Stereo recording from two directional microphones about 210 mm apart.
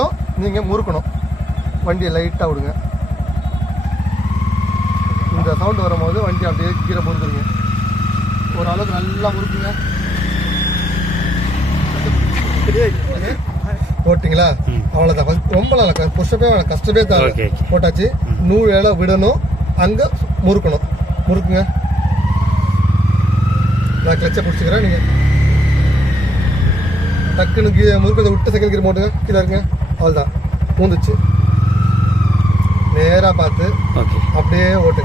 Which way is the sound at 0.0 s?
10° left (ahead or behind).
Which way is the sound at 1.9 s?
5° left (ahead or behind).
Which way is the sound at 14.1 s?
55° right (ahead or behind).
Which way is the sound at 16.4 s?
55° right (ahead or behind).